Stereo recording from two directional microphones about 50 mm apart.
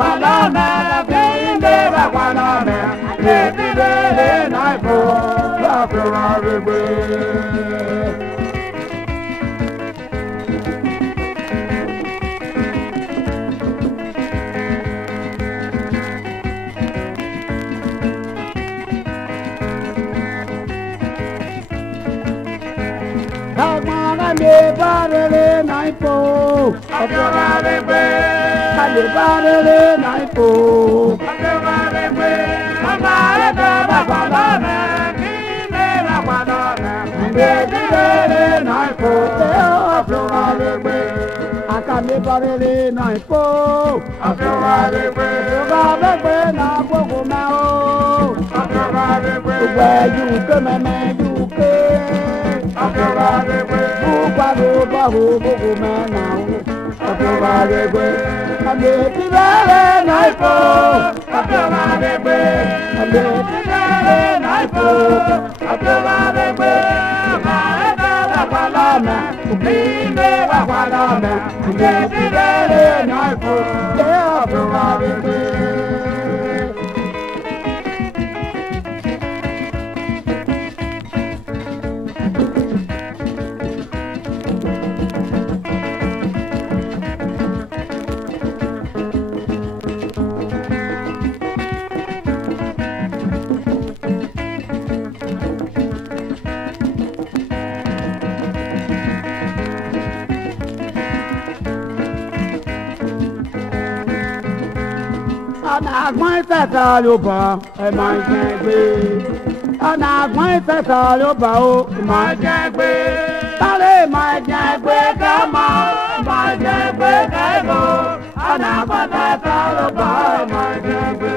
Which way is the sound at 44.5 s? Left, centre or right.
Centre.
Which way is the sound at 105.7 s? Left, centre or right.
Centre.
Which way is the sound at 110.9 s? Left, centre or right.
Centre.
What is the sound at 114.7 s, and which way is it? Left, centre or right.
Music, right.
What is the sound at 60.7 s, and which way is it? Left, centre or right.
Music, centre.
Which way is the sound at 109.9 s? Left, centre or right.
Centre.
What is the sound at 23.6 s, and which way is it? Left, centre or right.
Music, centre.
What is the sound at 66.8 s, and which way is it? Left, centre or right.
Music, right.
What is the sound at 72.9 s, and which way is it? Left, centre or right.
Speech, centre.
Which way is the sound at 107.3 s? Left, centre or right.
Right.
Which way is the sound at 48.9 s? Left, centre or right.
Centre.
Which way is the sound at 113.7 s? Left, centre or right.
Centre.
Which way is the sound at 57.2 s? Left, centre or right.
Centre.